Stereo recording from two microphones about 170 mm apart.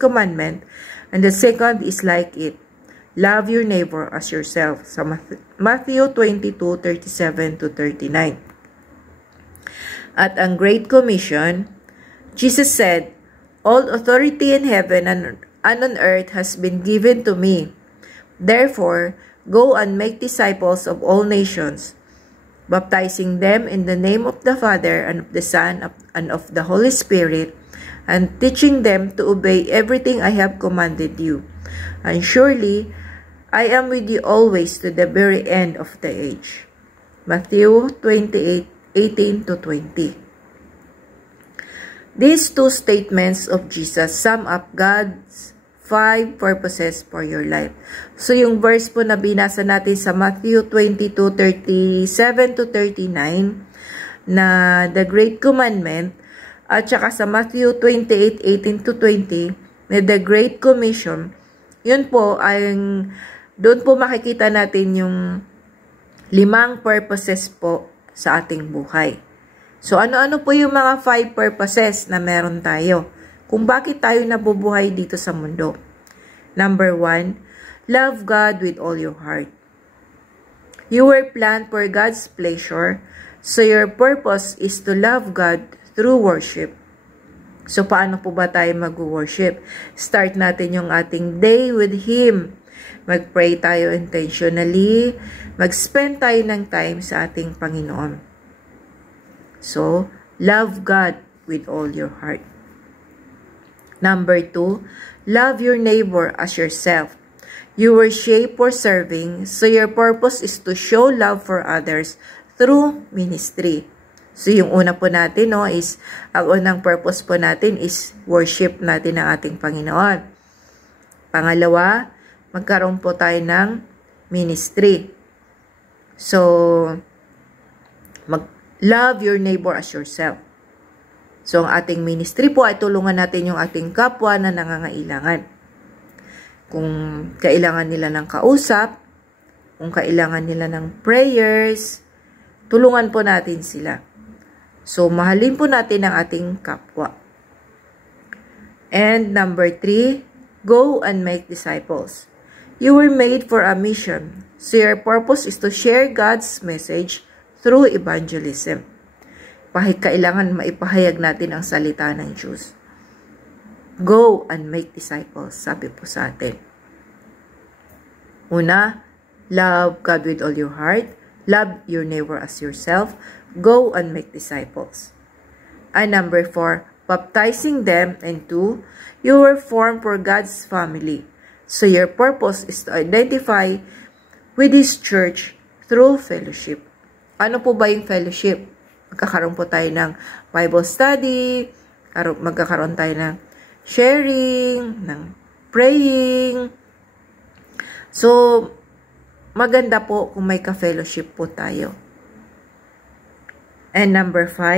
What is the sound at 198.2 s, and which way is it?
A man's voice, 10° left (ahead or behind).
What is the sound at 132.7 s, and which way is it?
Speech, 5° left (ahead or behind).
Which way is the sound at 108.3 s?
15° right (ahead or behind).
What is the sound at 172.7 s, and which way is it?
Speech, 15° right (ahead or behind).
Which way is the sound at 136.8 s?
25° right (ahead or behind).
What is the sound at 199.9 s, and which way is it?
Speech, 20° right (ahead or behind).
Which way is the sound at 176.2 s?
10° left (ahead or behind).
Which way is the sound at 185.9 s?
15° right (ahead or behind).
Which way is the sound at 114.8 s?
10° left (ahead or behind).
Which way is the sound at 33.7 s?
10° right (ahead or behind).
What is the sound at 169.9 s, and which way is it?
Speech, 20° right (ahead or behind).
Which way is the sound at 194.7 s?
25° right (ahead or behind).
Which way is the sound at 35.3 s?
20° right (ahead or behind).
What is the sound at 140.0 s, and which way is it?
Speech, 15° right (ahead or behind).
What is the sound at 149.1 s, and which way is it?
Speech, 20° right (ahead or behind).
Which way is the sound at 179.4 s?
15° right (ahead or behind).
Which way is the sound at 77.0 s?
10° left (ahead or behind).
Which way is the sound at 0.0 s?
15° right (ahead or behind).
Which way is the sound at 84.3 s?
15° right (ahead or behind).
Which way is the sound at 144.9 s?
20° right (ahead or behind).